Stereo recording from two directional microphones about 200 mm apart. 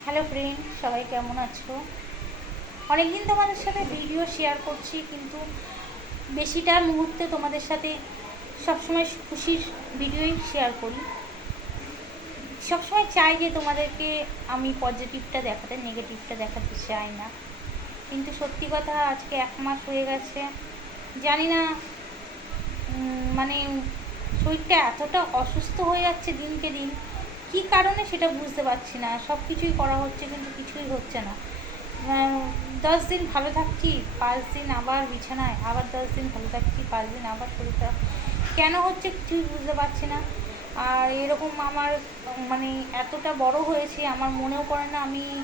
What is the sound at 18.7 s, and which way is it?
A woman's voice, 15° right (ahead or behind).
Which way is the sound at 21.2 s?
15° right (ahead or behind).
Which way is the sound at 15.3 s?
15° right (ahead or behind).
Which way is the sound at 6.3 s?
15° right (ahead or behind).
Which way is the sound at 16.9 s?
15° right (ahead or behind).